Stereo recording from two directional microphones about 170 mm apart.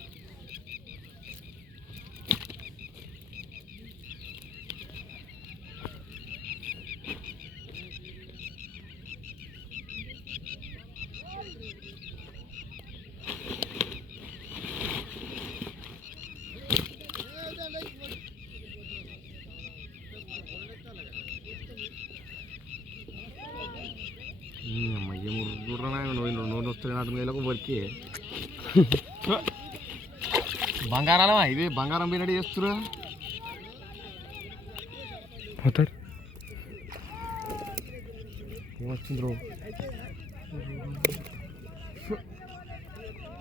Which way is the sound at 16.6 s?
15° right (ahead or behind).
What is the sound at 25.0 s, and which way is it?
Music, 10° left (ahead or behind).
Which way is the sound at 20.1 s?
40° right (ahead or behind).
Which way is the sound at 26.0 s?
20° right (ahead or behind).